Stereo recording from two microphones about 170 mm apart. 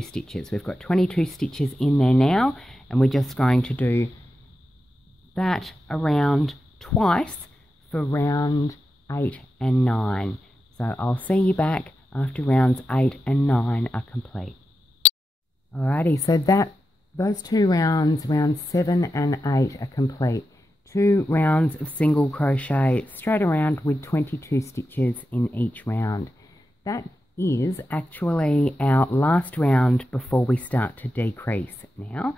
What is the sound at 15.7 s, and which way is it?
Speech, 10° left (ahead or behind).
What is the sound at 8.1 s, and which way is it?
Speech, 20° left (ahead or behind).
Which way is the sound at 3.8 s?
15° left (ahead or behind).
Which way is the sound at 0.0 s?
5° left (ahead or behind).